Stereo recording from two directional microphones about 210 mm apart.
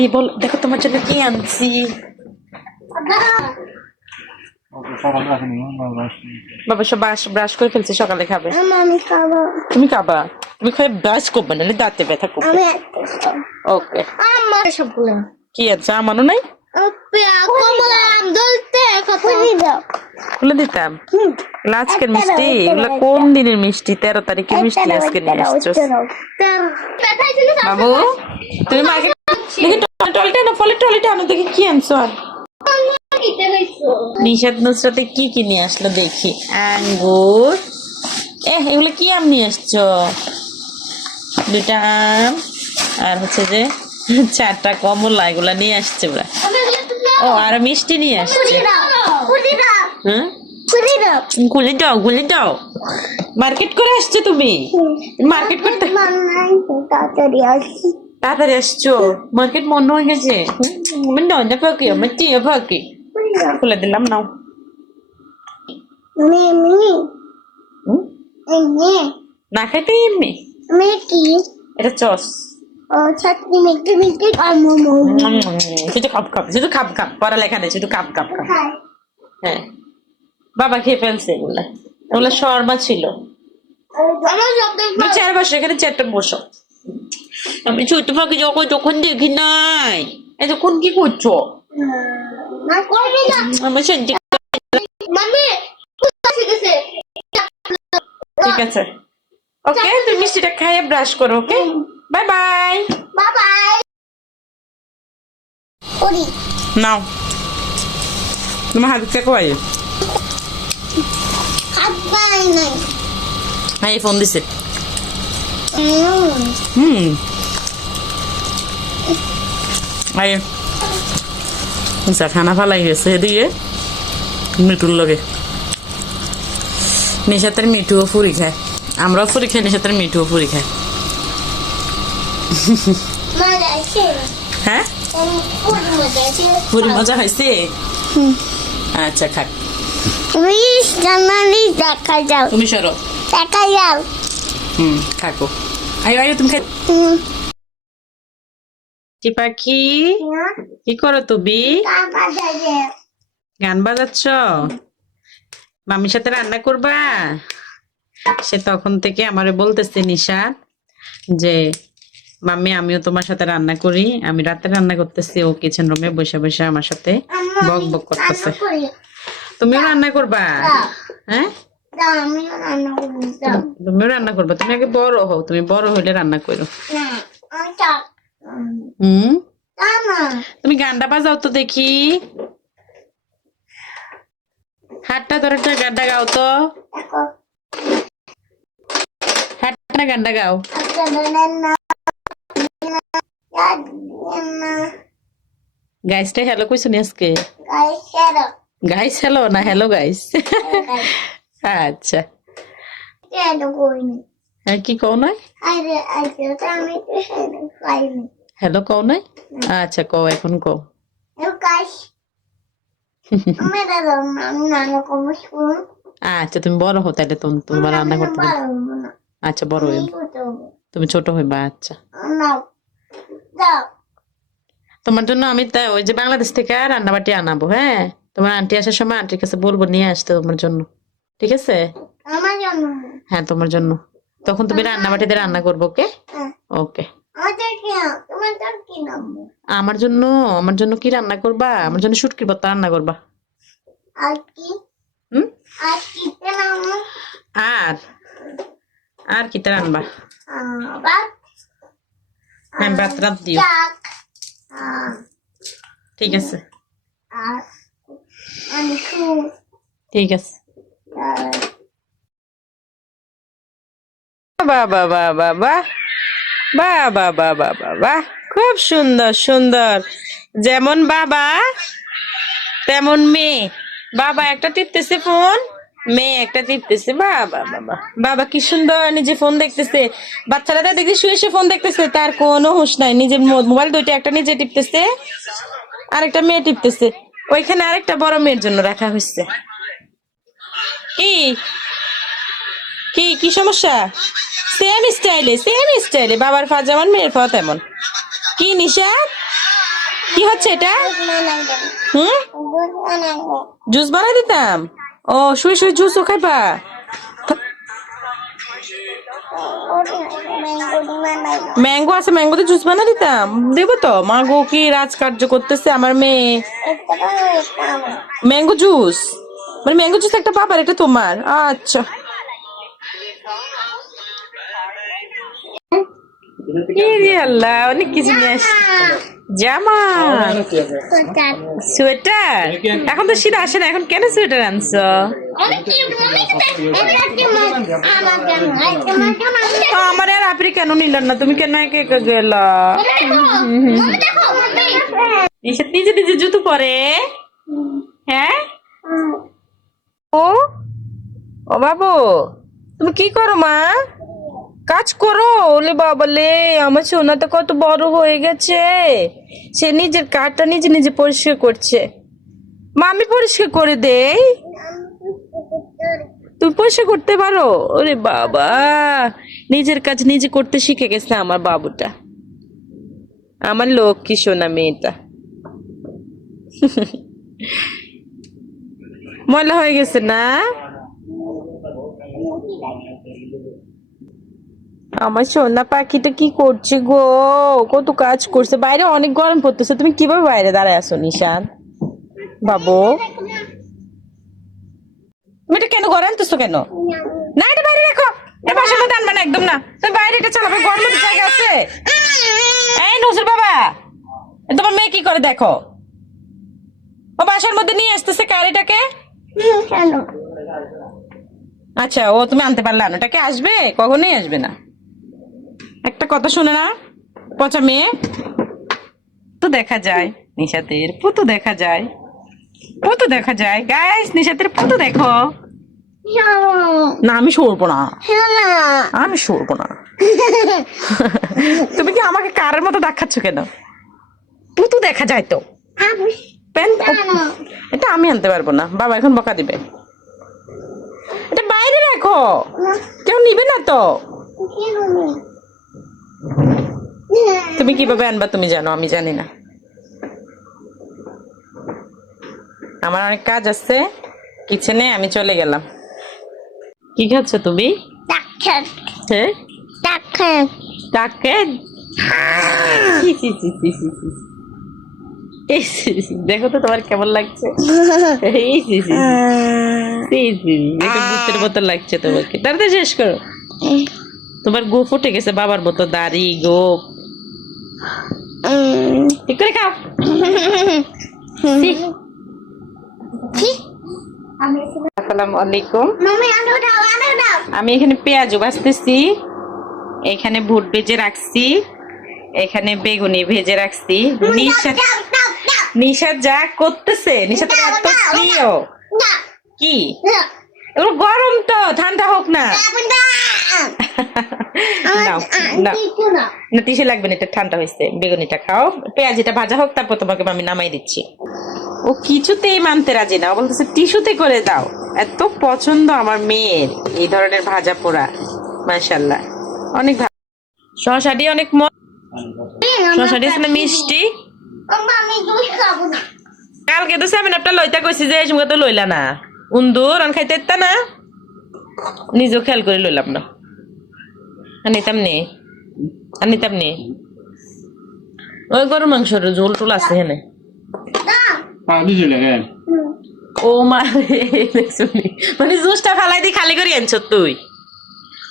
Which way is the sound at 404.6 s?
20° right (ahead or behind).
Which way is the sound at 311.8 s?
30° right (ahead or behind).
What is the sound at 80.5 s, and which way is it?
A woman's voice, 15° right (ahead or behind).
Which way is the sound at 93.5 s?
20° right (ahead or behind).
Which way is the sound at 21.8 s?
20° right (ahead or behind).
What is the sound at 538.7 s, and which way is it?
A woman's voice, 20° right (ahead or behind).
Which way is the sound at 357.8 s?
15° right (ahead or behind).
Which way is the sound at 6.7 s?
15° right (ahead or behind).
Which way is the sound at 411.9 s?
20° right (ahead or behind).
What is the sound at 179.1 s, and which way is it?
Speech, 40° left (ahead or behind).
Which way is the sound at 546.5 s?
5° right (ahead or behind).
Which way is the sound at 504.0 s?
20° right (ahead or behind).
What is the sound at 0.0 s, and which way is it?
Speech, 25° right (ahead or behind).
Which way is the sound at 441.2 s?
15° right (ahead or behind).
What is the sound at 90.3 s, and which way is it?
A woman's voice, 15° right (ahead or behind).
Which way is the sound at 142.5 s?
30° left (ahead or behind).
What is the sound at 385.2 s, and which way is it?
A woman's voice, 15° right (ahead or behind).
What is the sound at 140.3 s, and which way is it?
A child's voice, 5° left (ahead or behind).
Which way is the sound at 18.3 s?
25° right (ahead or behind).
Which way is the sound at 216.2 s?
40° left (ahead or behind).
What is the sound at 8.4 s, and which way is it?
A child's voice, 35° right (ahead or behind).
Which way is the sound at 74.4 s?
20° right (ahead or behind).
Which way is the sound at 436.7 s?
10° right (ahead or behind).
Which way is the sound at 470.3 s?
Centre (ahead or behind).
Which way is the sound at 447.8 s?
15° right (ahead or behind).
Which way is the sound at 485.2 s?
Centre (ahead or behind).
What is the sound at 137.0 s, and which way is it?
Speech, 15° left (ahead or behind).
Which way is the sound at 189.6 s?
40° left (ahead or behind).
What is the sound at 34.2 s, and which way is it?
A woman's voice, 10° right (ahead or behind).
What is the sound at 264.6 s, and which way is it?
Speech, centre (ahead or behind).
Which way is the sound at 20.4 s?
15° right (ahead or behind).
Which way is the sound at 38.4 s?
20° right (ahead or behind).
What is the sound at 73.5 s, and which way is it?
A child's voice, 50° right (ahead or behind).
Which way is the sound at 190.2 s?
55° left (ahead or behind).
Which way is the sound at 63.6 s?
5° right (ahead or behind).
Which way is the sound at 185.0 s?
55° left (ahead or behind).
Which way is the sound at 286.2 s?
25° right (ahead or behind).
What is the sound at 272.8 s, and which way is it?
Speech, 5° right (ahead or behind).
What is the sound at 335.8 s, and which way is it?
A child's voice, 40° right (ahead or behind).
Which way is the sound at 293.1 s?
25° right (ahead or behind).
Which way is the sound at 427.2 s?
15° right (ahead or behind).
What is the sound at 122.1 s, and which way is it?
Speech, 10° right (ahead or behind).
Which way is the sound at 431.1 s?
5° right (ahead or behind).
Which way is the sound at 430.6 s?
20° left (ahead or behind).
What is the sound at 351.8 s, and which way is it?
A woman's voice, 15° right (ahead or behind).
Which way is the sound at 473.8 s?
5° right (ahead or behind).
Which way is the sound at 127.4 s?
15° right (ahead or behind).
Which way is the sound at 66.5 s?
55° right (ahead or behind).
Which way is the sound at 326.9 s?
5° right (ahead or behind).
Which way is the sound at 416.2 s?
25° right (ahead or behind).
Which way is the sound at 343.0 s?
40° right (ahead or behind).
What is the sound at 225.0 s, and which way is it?
Speech, 45° left (ahead or behind).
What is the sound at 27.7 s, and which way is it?
A woman's voice, 15° right (ahead or behind).